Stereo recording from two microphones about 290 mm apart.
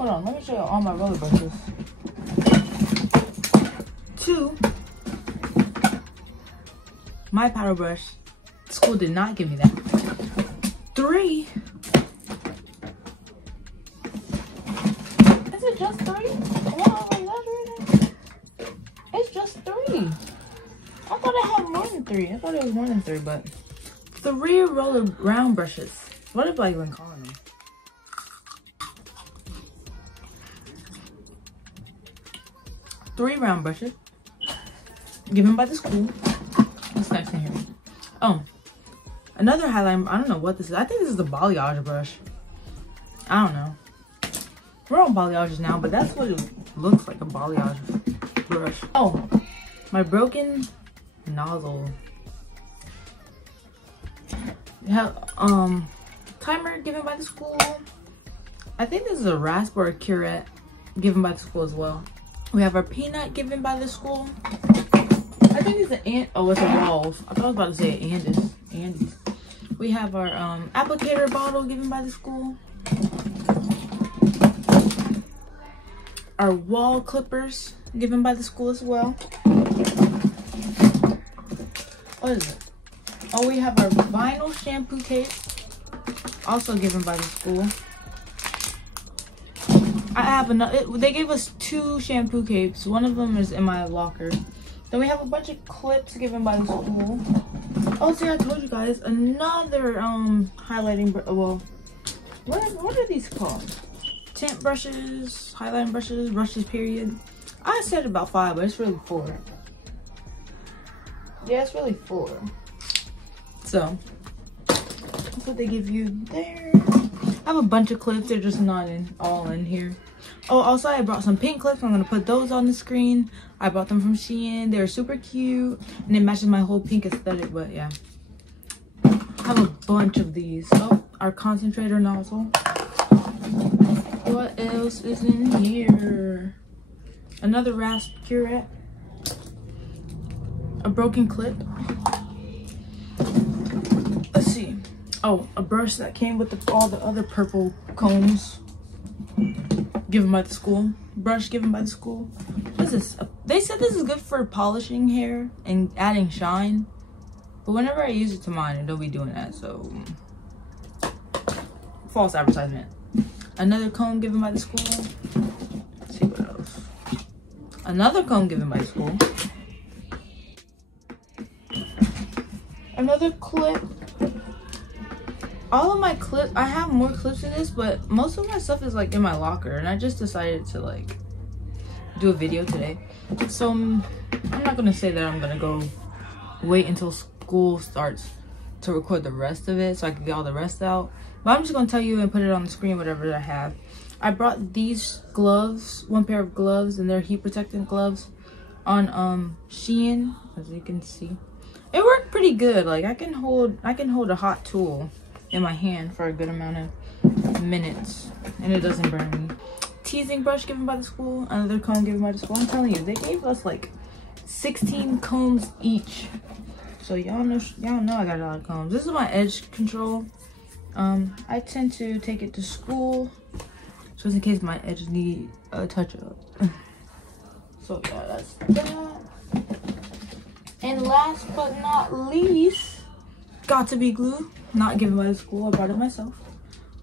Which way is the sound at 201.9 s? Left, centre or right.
Centre.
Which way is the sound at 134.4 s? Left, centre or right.
Centre.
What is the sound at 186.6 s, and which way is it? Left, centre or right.
A woman's voice, centre.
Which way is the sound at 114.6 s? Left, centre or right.
Centre.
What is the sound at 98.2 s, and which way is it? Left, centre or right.
A woman's voice, centre.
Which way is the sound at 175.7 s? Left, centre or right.
Centre.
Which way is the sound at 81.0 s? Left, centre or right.
Centre.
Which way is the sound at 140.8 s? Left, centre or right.
Centre.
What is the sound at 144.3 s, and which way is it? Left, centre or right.
Beatboxing, centre.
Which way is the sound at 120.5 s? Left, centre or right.
Centre.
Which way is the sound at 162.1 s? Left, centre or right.
Centre.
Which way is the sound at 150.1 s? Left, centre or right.
Centre.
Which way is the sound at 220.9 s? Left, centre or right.
Centre.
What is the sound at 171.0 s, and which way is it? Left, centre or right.
Beatboxing, centre.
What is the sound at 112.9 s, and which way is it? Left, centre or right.
Scissors, centre.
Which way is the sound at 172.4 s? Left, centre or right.
Centre.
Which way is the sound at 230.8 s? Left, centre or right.
Centre.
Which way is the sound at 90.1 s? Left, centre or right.
Centre.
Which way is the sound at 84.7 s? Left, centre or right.
Centre.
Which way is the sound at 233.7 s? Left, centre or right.
Centre.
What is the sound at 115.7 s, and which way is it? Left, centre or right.
A woman's voice, centre.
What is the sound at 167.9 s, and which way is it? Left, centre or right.
A woman's voice, centre.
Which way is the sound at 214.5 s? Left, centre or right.
Centre.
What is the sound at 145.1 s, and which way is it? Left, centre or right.
A woman's voice, centre.